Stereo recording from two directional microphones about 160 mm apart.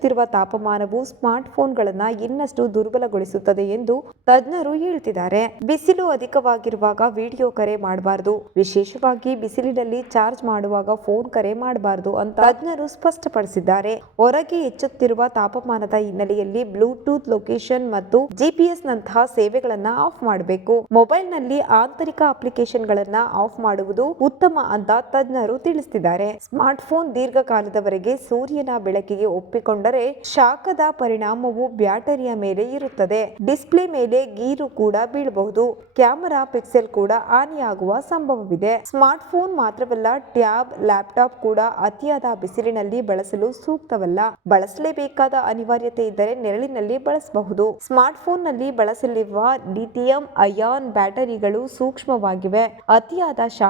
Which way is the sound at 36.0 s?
45° right (ahead or behind).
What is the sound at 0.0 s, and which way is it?
A woman's voice, 45° right (ahead or behind).